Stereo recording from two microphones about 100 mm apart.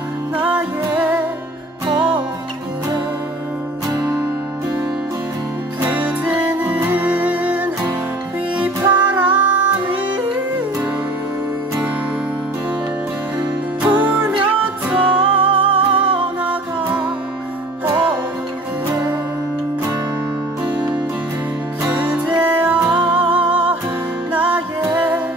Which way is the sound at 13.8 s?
15° right (ahead or behind).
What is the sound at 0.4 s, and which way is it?
Music, 15° right (ahead or behind).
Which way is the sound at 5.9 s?
15° right (ahead or behind).